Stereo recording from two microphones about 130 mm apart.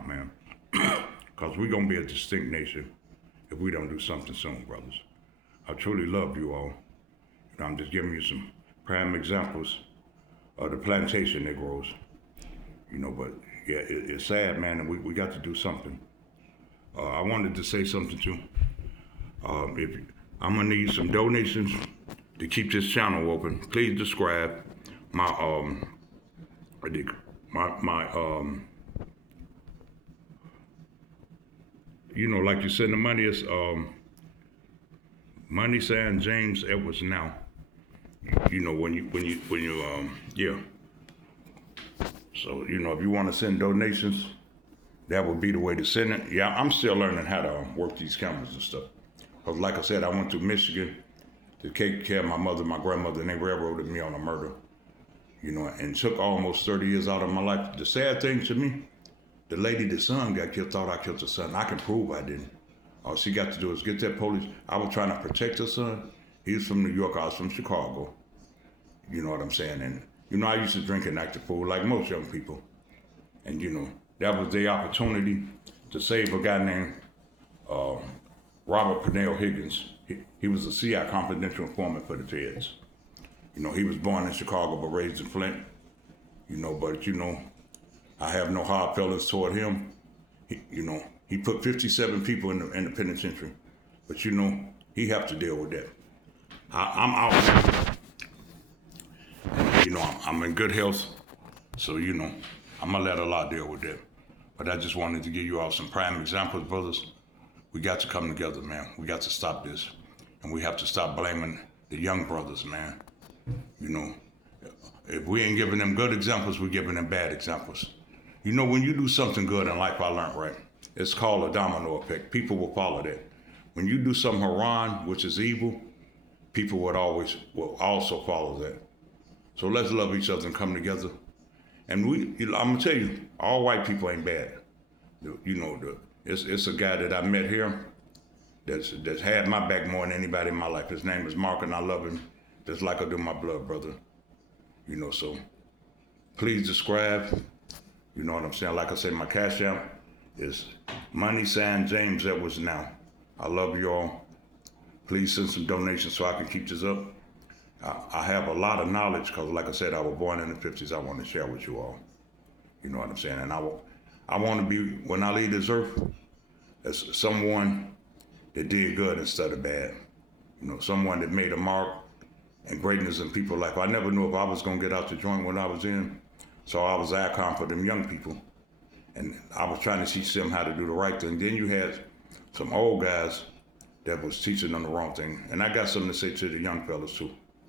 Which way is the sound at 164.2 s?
25° right (ahead or behind).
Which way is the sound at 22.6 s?
10° right (ahead or behind).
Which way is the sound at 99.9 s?
Centre (ahead or behind).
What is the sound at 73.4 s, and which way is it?
A man's voice, 10° right (ahead or behind).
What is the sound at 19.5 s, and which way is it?
A man's voice, 20° right (ahead or behind).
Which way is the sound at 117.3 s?
30° right (ahead or behind).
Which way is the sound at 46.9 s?
15° right (ahead or behind).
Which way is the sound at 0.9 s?
35° right (ahead or behind).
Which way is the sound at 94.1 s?
20° right (ahead or behind).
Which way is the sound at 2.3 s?
35° right (ahead or behind).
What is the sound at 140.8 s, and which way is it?
Speech, 30° right (ahead or behind).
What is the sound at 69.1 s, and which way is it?
Speech, 20° right (ahead or behind).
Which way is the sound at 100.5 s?
10° right (ahead or behind).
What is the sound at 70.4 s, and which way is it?
Speech, 25° right (ahead or behind).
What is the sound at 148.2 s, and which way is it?
Speech, 25° right (ahead or behind).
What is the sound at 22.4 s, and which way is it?
Speech, centre (ahead or behind).